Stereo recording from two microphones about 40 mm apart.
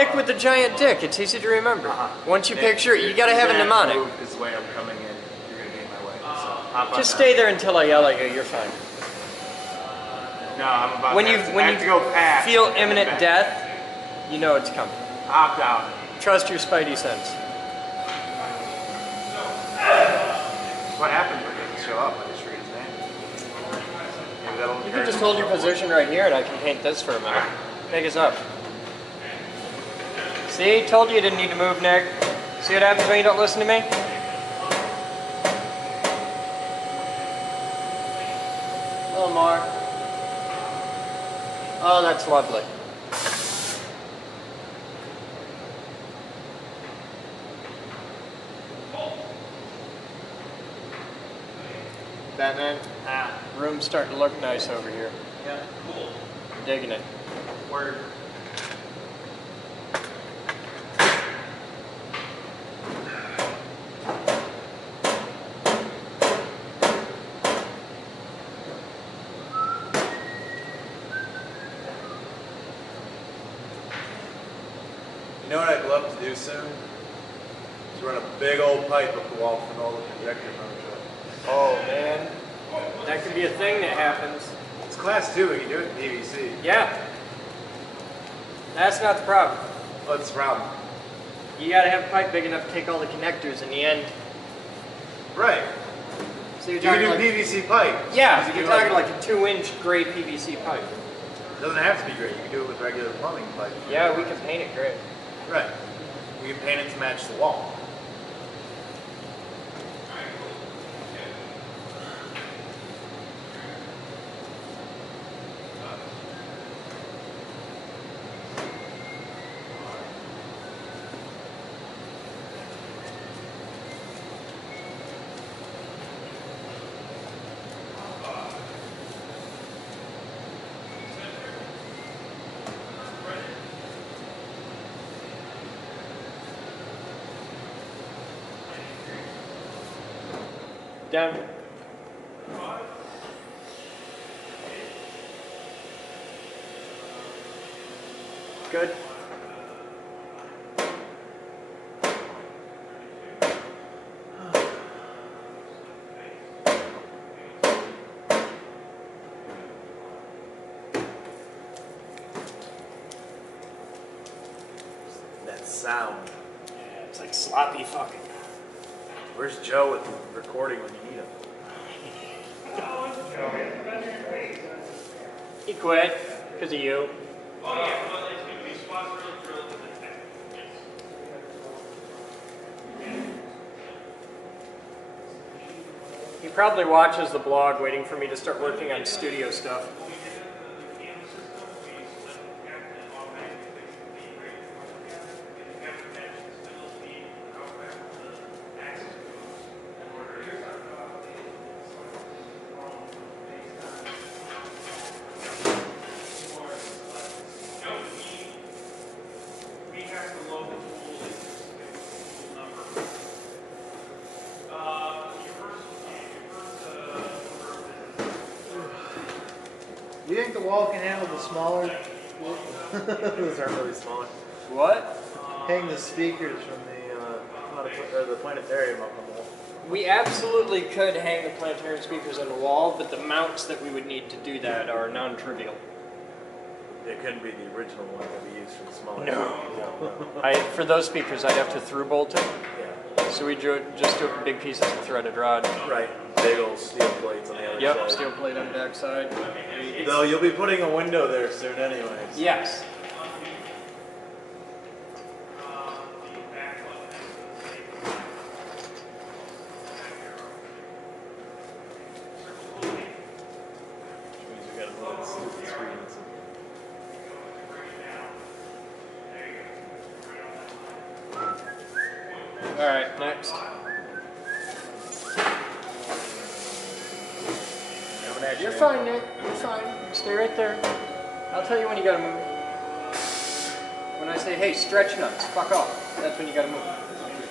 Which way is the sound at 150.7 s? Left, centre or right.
Centre.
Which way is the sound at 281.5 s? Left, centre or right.
Centre.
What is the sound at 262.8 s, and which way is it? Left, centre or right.
Door, centre.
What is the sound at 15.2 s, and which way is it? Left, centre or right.
A man's voice, centre.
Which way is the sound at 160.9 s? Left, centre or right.
Centre.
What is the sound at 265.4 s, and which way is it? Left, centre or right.
Speech, centre.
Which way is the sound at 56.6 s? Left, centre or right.
Centre.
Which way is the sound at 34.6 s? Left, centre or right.
Centre.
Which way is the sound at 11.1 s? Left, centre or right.
Centre.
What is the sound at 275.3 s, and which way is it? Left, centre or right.
Dog, centre.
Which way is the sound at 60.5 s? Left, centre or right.
Centre.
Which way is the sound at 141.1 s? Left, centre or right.
Centre.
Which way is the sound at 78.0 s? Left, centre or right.
Centre.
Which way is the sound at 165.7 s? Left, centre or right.
Centre.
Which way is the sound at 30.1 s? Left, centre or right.
Centre.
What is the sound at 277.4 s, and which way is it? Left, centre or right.
Vacuum cleaner, centre.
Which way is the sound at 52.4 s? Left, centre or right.
Centre.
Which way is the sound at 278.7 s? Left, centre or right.
Centre.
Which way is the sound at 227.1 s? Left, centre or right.
Centre.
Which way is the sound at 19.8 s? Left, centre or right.
Centre.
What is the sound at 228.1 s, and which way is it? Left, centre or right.
A man's voice, centre.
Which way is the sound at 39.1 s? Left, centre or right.
Centre.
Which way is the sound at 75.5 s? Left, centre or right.
Centre.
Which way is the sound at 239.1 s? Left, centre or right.
Centre.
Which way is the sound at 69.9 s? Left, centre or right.
Centre.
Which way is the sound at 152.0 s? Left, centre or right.
Centre.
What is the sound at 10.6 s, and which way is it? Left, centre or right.
A man's voice, centre.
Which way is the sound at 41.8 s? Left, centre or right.
Centre.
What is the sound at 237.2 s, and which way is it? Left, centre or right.
Speech, right.